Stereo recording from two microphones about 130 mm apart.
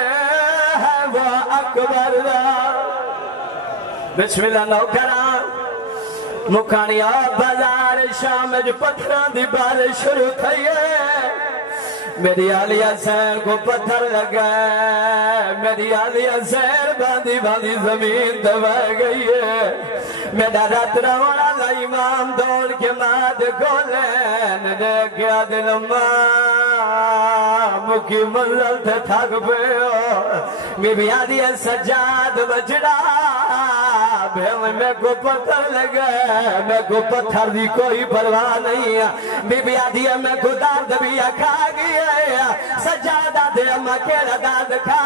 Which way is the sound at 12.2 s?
30° right (ahead or behind).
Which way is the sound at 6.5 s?
35° right (ahead or behind).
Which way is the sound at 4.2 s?
35° right (ahead or behind).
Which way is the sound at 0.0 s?
35° right (ahead or behind).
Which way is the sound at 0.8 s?
35° right (ahead or behind).